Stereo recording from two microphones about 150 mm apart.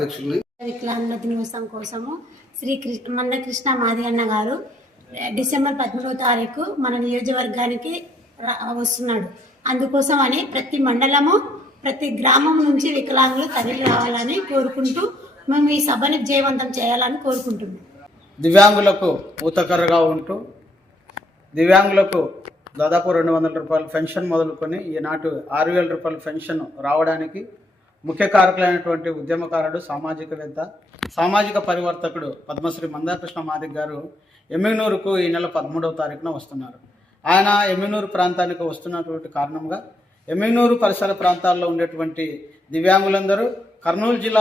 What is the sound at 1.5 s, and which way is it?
A woman's voice, 50° right (ahead or behind).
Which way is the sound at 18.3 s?
5° left (ahead or behind).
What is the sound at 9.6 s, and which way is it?
A woman's voice, 55° right (ahead or behind).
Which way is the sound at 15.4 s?
55° right (ahead or behind).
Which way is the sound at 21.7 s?
10° right (ahead or behind).